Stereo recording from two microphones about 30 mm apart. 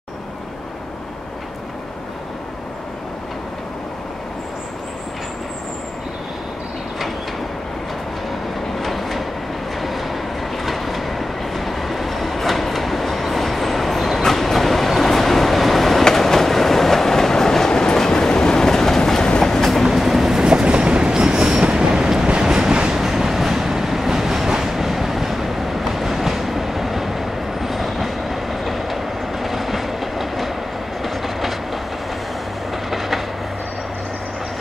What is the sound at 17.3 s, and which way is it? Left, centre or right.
Train, centre.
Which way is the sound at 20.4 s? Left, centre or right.
Right.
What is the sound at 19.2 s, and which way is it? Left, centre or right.
Train, left.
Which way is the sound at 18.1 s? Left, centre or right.
Left.